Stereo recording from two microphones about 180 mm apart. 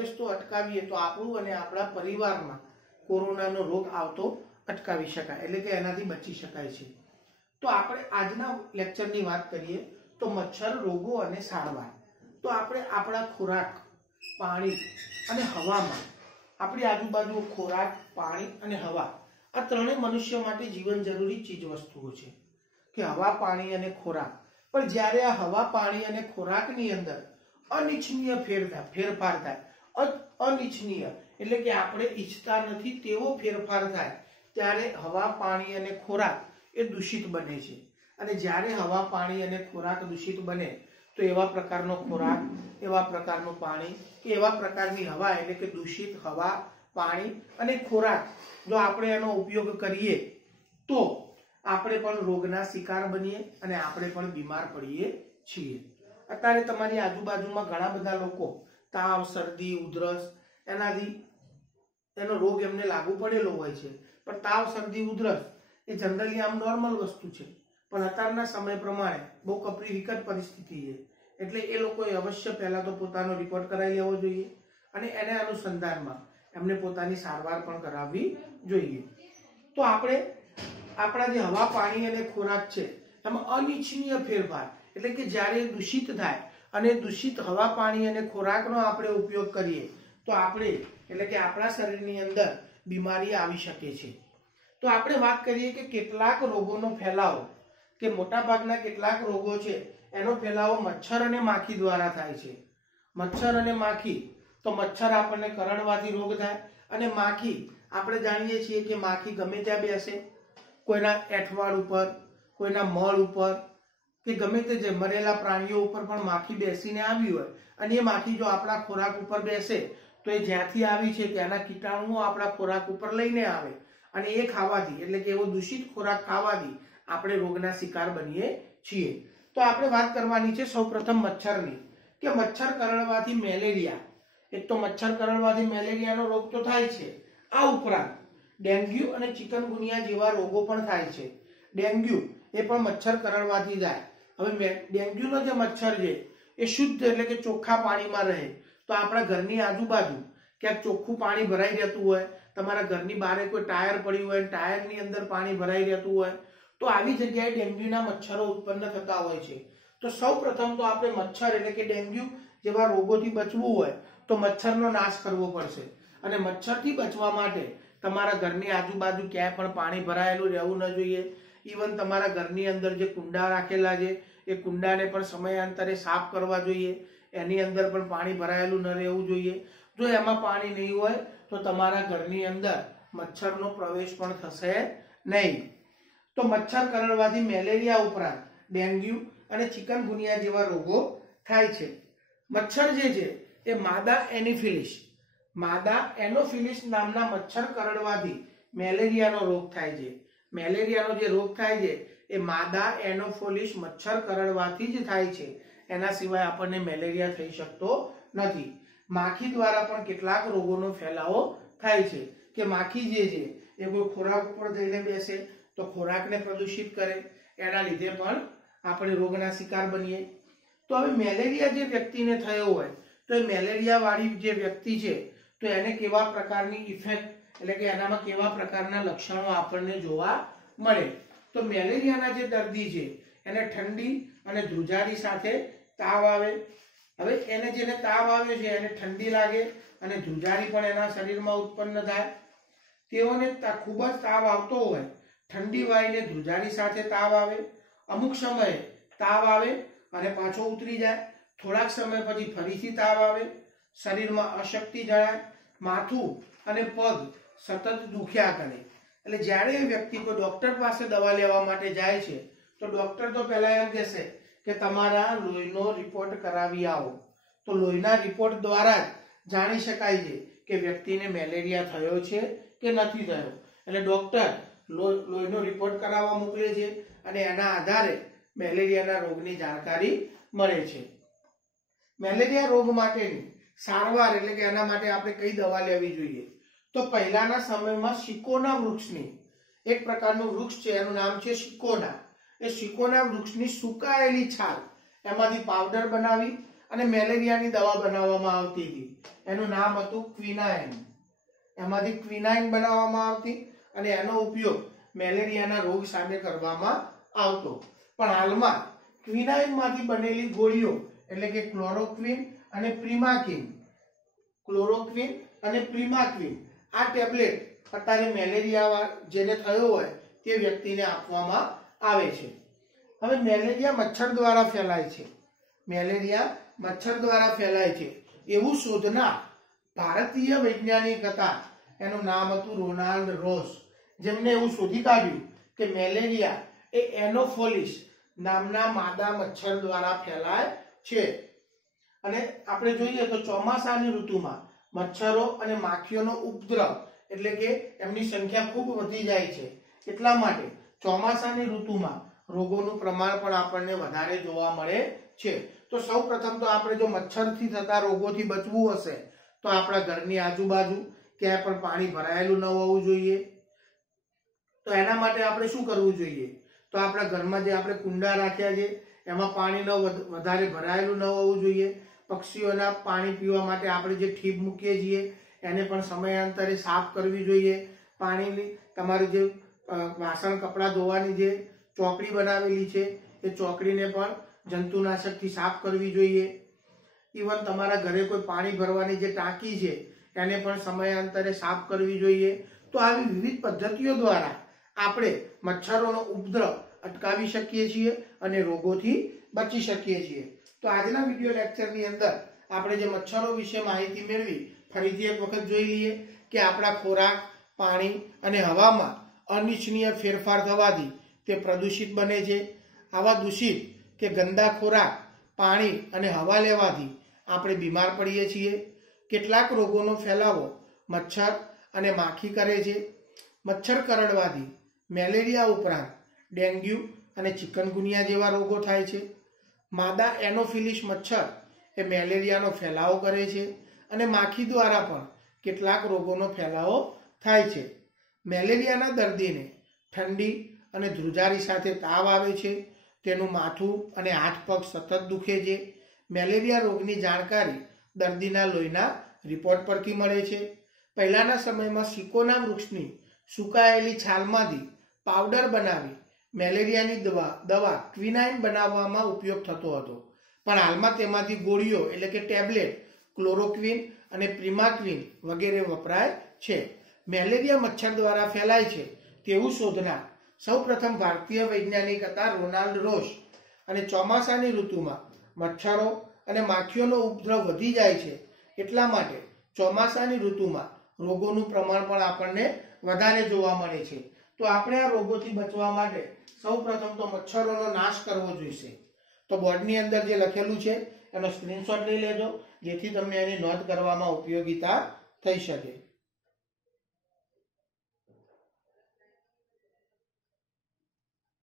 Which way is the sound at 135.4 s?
25° left (ahead or behind).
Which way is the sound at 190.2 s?
60° right (ahead or behind).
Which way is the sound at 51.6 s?
15° right (ahead or behind).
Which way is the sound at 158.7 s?
35° left (ahead or behind).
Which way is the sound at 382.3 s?
10° right (ahead or behind).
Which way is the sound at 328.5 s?
40° right (ahead or behind).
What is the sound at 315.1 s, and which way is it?
Speech, 40° left (ahead or behind).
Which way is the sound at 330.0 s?
60° right (ahead or behind).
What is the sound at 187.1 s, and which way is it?
A man's voice, 5° right (ahead or behind).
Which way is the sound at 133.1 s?
35° right (ahead or behind).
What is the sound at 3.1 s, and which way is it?
Speech, 10° left (ahead or behind).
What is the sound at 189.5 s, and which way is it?
Speech, 45° right (ahead or behind).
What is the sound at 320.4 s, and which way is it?
Speech, 45° left (ahead or behind).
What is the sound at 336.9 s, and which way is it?
A man's voice, 35° left (ahead or behind).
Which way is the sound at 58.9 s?
25° left (ahead or behind).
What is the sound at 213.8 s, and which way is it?
Speech, 65° right (ahead or behind).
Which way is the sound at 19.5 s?
40° left (ahead or behind).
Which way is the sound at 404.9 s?
45° right (ahead or behind).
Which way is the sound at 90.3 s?
55° right (ahead or behind).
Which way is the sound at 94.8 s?
65° right (ahead or behind).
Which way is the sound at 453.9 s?
50° right (ahead or behind).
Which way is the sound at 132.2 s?
20° right (ahead or behind).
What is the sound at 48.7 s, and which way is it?
Speech, 5° right (ahead or behind).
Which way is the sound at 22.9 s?
15° left (ahead or behind).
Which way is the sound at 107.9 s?
20° left (ahead or behind).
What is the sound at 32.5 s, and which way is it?
Speech, 40° left (ahead or behind).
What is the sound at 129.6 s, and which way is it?
A woman's voice, 5° right (ahead or behind).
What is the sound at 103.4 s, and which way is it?
Speech, 15° right (ahead or behind).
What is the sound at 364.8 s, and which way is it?
A woman's voice, 15° right (ahead or behind).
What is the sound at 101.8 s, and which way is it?
Speech, 15° right (ahead or behind).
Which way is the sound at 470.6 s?
50° right (ahead or behind).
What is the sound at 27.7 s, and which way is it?
Speech, 15° right (ahead or behind).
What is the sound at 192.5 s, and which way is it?
Speech, 50° right (ahead or behind).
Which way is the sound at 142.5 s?
25° right (ahead or behind).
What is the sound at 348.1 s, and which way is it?
A man's voice, 30° left (ahead or behind).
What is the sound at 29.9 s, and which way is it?
A man's voice, 15° left (ahead or behind).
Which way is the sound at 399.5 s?
30° right (ahead or behind).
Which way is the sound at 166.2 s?
25° right (ahead or behind).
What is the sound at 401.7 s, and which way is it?
Speech, 45° right (ahead or behind).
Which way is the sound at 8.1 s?
30° right (ahead or behind).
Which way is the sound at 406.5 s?
50° right (ahead or behind).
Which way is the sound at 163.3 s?
5° right (ahead or behind).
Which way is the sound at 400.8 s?
65° right (ahead or behind).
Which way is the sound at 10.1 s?
15° right (ahead or behind).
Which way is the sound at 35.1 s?
10° left (ahead or behind).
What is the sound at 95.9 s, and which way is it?
A woman's voice, 40° right (ahead or behind).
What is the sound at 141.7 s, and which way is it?
Speech, 5° right (ahead or behind).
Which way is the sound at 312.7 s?
Centre (ahead or behind).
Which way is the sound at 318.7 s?
30° left (ahead or behind).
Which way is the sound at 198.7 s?
5° left (ahead or behind).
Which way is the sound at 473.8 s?
40° right (ahead or behind).